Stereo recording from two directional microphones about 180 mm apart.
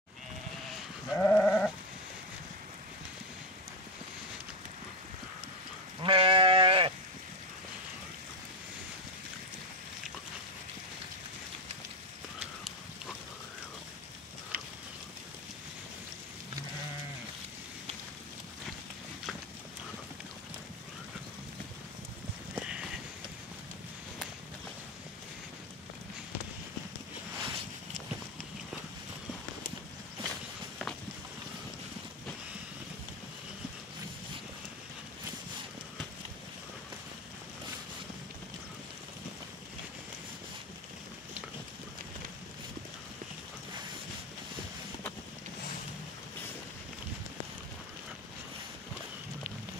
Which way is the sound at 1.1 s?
5° left (ahead or behind).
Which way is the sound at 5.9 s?
30° right (ahead or behind).